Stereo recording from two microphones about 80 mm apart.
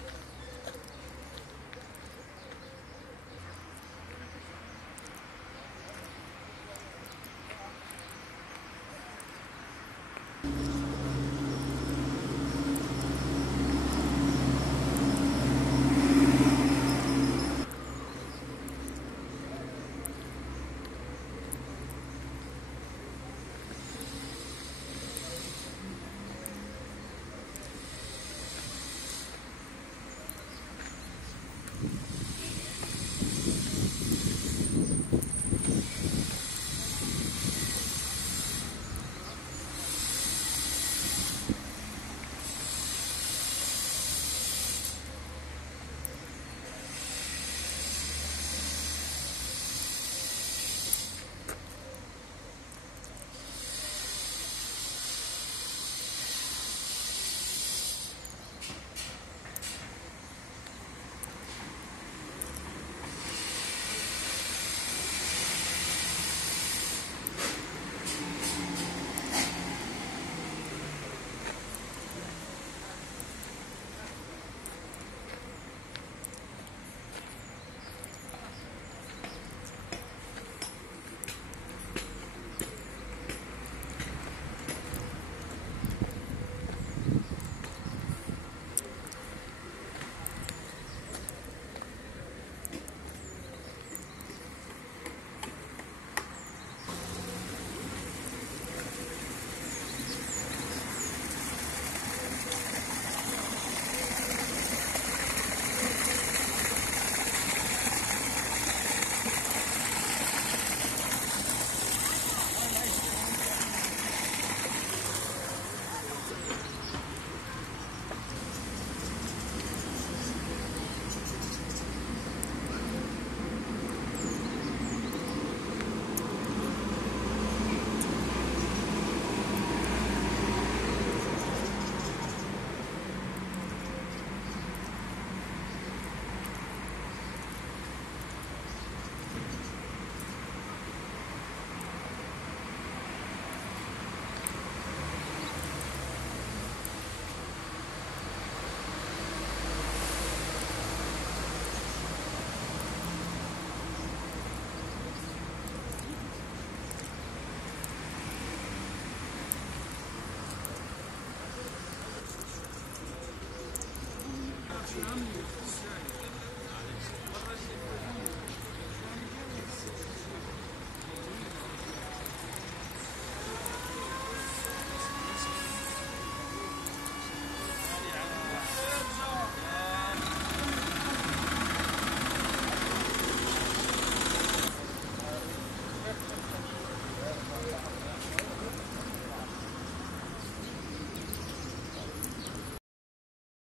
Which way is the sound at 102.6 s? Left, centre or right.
Right.